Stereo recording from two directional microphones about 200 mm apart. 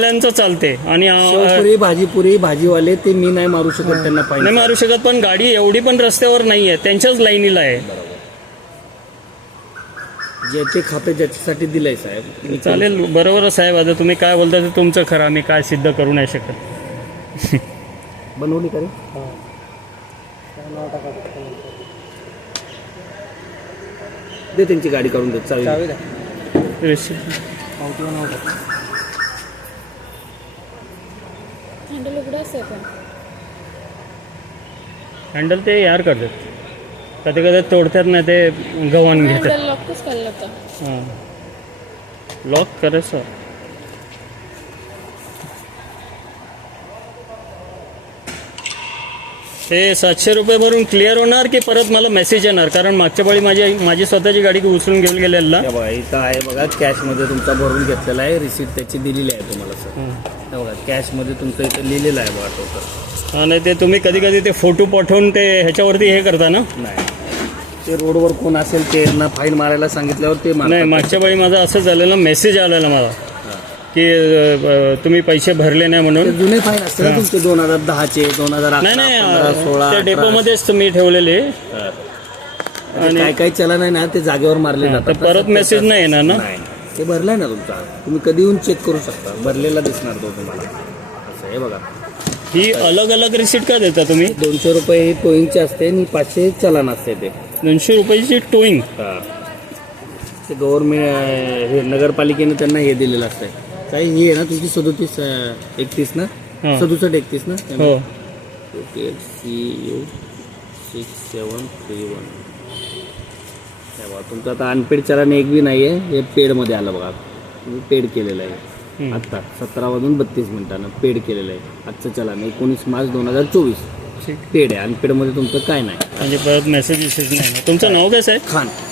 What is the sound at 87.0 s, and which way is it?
Speech, 10° left (ahead or behind).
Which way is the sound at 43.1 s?
55° right (ahead or behind).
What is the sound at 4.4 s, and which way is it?
Speech, 50° right (ahead or behind).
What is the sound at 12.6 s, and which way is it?
Speech, 50° right (ahead or behind).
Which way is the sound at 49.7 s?
50° right (ahead or behind).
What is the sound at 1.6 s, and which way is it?
A man's voice, 15° left (ahead or behind).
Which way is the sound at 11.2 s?
25° left (ahead or behind).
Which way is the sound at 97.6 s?
45° right (ahead or behind).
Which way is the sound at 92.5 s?
50° right (ahead or behind).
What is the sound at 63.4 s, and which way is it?
Speech, 50° right (ahead or behind).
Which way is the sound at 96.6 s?
5° right (ahead or behind).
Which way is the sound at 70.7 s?
50° right (ahead or behind).